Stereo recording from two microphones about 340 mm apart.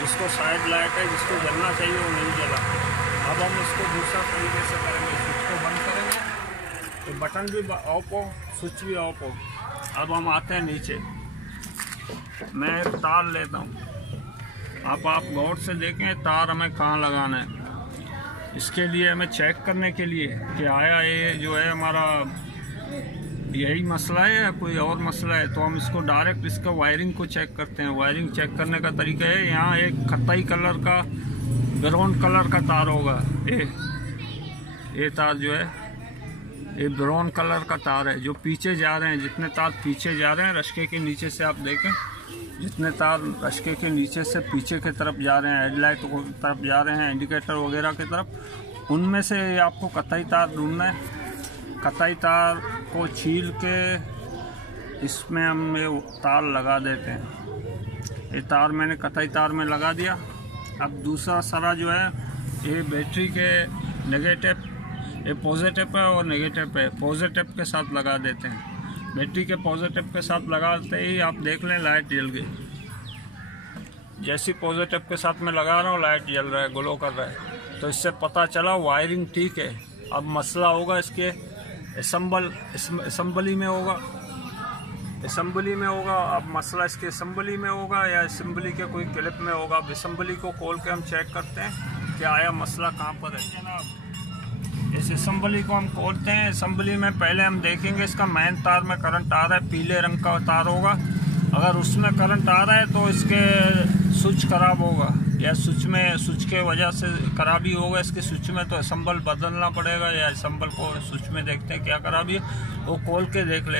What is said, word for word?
जिसको side light है, जिसको जलना चाहिए वो नहीं जला। अब हम इसको दूसरा तरीके से करेंगे, स्विच को बंद करेंगे तो बटन भी ऑफ हो, स्विच भी ऑफ हो। अब हम आते हैं नीचे, मैं एक तार लेता हूँ। अब आप गौर से देखें तार हमें कहाँ लगाना है। इसके लिए हमें चेक करने के लिए कि आया ये जो है हमारा यही मसला है या कोई और मसला है, तो हम इसको डायरेक्ट इसका वायरिंग को चेक करते हैं। वायरिंग चेक करने का तरीका है, यहाँ एक खत्ताई कलर का ब्राउन कलर का तार होगा। ये ये तार जो है ये ब्राउन कलर का तार है जो पीछे जा रहे हैं। जितने तार पीछे जा रहे हैं रश्के के नीचे से, आप देखें जितने तार रश्के के नीचे से पीछे की तरफ जा रहे हैं, हेडलाइट की तरफ जा रहे हैं, इंडिकेटर वगैरह की तरफ, उनमें से आपको कत्थई तार ढूंढना है। कत्थई तार को छील के इसमें हम ये तार लगा देते हैं। ये तार मैंने कत्थई तार में लगा दिया। अब दूसरा सरा जो है ये बैटरी के नेगेटिव, ये पॉजिटिव है और नेगेटिव है, पॉजिटिव के साथ लगा देते हैं। बैटरी के पॉजिटिव के साथ लगाते ही आप देख लें लाइट जल गई। जैसी पॉजिटिव के साथ मैं लगा रहा हूँ लाइट जल रहा है, ग्लो कर रहा है, तो इससे पता चला वायरिंग ठीक है। अब मसला होगा इसके असम्बल असम्बली में होगा असम्बली में होगा अब मसला इसके असम्बली में होगा या असम्बली के कोई क्लिप में होगा। अब असम्बली को खोल के हम चेक करते हैं कि आया मसला कहाँ पर है जनाब। इस असम्बली को हम खोलते हैं। असम्बली में पहले हम देखेंगे इसका मेन तार में करंट आ रहा है, पीले रंग का तार होगा। अगर उसमें करंट आ रहा है तो इसके स्विच खराब होगा या स्विच में स्विच के वजह से खराबी होगा इसके स्विच में, तो असम्बल बदलना पड़ेगा या असम्बल को स्विच में देखते हैं क्या खराबी है, वो खोल के देख ले।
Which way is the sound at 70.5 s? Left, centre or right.
Centre.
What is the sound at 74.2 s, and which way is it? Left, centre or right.
Speech, centre.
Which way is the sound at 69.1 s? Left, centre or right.
Centre.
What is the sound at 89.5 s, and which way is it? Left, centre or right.
Speech, centre.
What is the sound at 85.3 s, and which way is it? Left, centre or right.
Speech, centre.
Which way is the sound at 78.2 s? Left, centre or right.
Centre.